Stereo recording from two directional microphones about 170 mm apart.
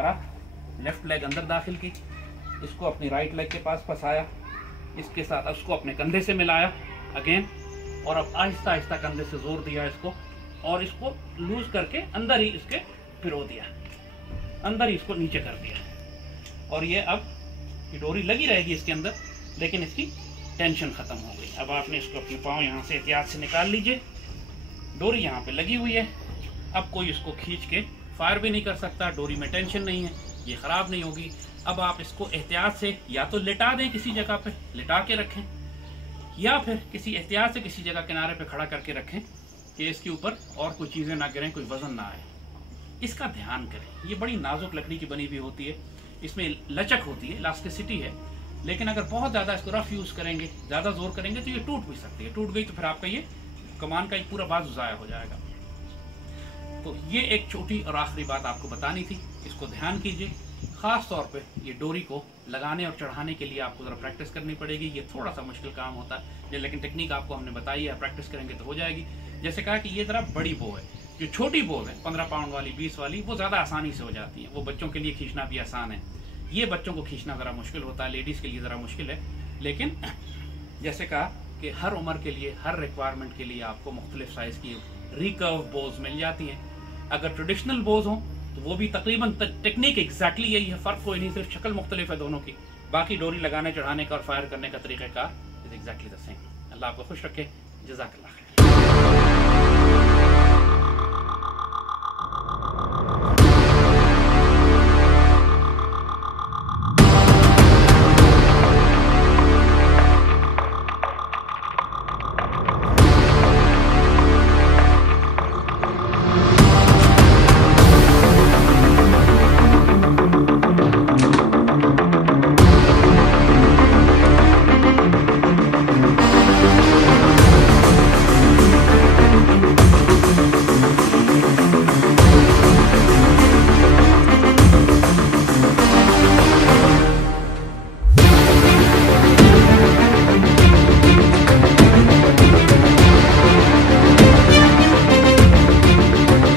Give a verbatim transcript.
Left leg अंदर दाखिल की, इसको अपनी राइट लेग के पास फंसाया, इसके साथ उसको अपने कंधे से मिलाया अगेन, और अब आहिस्ता आहिस्ता कंधे से जोर दिया इसको, और इसको लूज करके अंदर ही इसके पिरो दिया, अंदर ही इसको नीचे कर दिया। और ये अब ये डोरी लगी रहेगी इसके अंदर, लेकिन इसकी टेंशन ख़त्म हो गई। अब आपने इसको अपने पाँव यहाँ से एहतियात से निकाल लीजिए, डोरी यहाँ पे लगी हुई है। अब कोई इसको खींच के फायर भी नहीं कर सकता, डोरी में टेंशन नहीं है, ये ख़राब नहीं होगी। अब आप इसको एहतियात से या तो लिटा दें, किसी जगह पे लिटा के रखें, या फिर किसी एहतियात से किसी जगह किनारे पे खड़ा करके रखें कि इसके ऊपर और कोई चीज़ें ना गिरें, कोई वज़न ना आए। इसका ध्यान करें, ये बड़ी नाजुक लकड़ी की बनी हुई होती है, इसमें लचक होती है, इलास्टिसिटी है, लेकिन अगर बहुत ज़्यादा इसको रफ यूज़ करेंगे, ज़्यादा जोर करेंगे तो ये टूट भी सकती है। टूट गई तो फिर आपका ये कमान का एक पूरा बाजू ज़ाया हो जाएगा। तो ये एक छोटी और आखिरी बात आपको बतानी थी, इसको ध्यान कीजिए। ख़ास तौर पे ये डोरी को लगाने और चढ़ाने के लिए आपको ज़रा प्रैक्टिस करनी पड़ेगी, ये थोड़ा सा मुश्किल काम होता है, लेकिन टेक्निक आपको हमने बताई है, प्रैक्टिस करेंगे तो हो जाएगी। जैसे कहा कि ये ज़रा बड़ी बो है, जो छोटी बो है पंद्रह पाउंड वाली, बीस वाली, वो ज़्यादा आसानी से हो जाती है, वो बच्चों के लिए खींचना भी आसान है। ये बच्चों को खींचना ज़रा मुश्किल होता है, लेडीज़ के लिए ज़रा मुश्किल है। लेकिन जैसे कहा कि हर उम्र के लिए, हर रिक्वायरमेंट के लिए आपको मुख्तलिफ साइज़ की रिकर्व बोज मिल जाती हैं। अगर ट्रेडिशनल बोज हों तो वो भी तकरीबन टेक्निक एग्जैक्टली यही है, फ़र्क कोई नहीं, सिर्फ शक्ल मुख्तलिफ है दोनों की, बाकी डोरी लगाने चढ़ाने का और फायर करने का तरीक़ाकार इज़ एग्जैक्टली द सेम। अल्लाह आपको खुश रखे, जज़ाकल्लाह खैर।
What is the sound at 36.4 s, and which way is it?
A man's voice, 5° left (ahead or behind).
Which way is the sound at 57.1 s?
5° left (ahead or behind).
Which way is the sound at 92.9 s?
5° left (ahead or behind).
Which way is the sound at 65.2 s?
Centre (ahead or behind).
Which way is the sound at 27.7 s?
5° left (ahead or behind).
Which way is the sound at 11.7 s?
15° left (ahead or behind).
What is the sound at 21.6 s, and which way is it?
Speech, centre (ahead or behind).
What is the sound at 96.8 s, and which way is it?
A man's voice, 5° left (ahead or behind).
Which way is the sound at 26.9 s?
20° left (ahead or behind).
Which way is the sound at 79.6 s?
5° left (ahead or behind).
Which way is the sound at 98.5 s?
Centre (ahead or behind).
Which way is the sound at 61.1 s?
5° left (ahead or behind).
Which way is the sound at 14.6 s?
15° left (ahead or behind).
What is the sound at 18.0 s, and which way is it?
Speech, 5° left (ahead or behind).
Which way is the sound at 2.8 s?
15° left (ahead or behind).